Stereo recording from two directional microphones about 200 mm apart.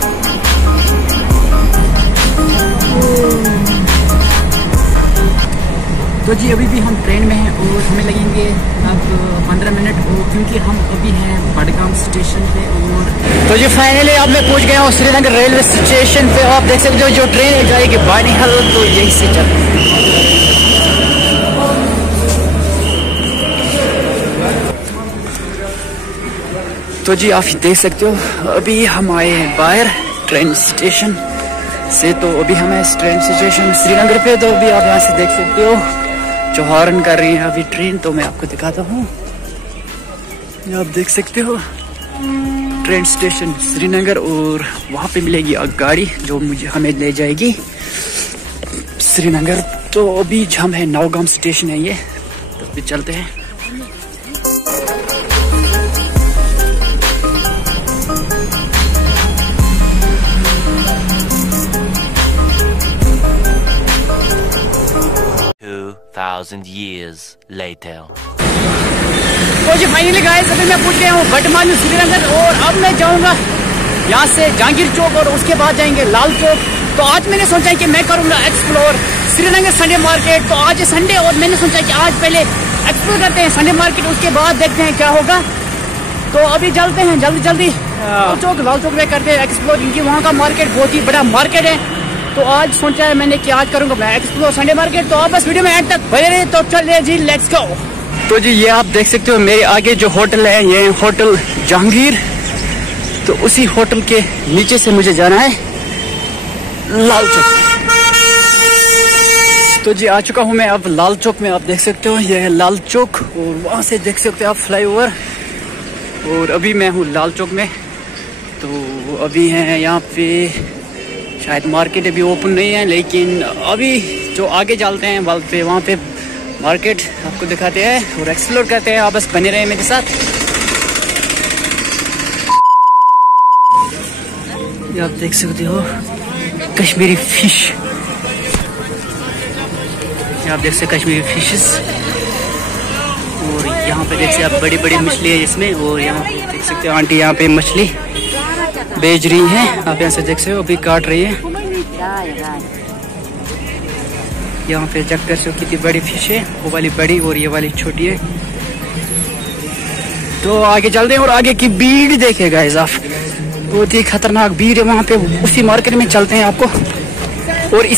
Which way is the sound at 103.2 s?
10° left (ahead or behind).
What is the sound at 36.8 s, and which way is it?
A man's voice, centre (ahead or behind).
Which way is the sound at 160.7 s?
5° left (ahead or behind).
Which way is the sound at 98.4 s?
10° left (ahead or behind).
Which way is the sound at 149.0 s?
Centre (ahead or behind).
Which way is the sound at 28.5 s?
10° left (ahead or behind).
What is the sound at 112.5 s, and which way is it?
Speech, 15° right (ahead or behind).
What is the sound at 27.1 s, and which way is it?
A man's voice, centre (ahead or behind).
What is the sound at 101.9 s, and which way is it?
A man's voice, 10° left (ahead or behind).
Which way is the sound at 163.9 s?
15° left (ahead or behind).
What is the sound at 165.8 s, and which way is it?
Speech, 20° left (ahead or behind).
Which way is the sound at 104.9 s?
10° left (ahead or behind).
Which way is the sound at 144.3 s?
5° left (ahead or behind).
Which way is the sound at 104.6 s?
20° left (ahead or behind).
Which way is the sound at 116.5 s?
10° left (ahead or behind).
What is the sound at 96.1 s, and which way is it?
Speech, centre (ahead or behind).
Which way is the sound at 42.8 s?
10° left (ahead or behind).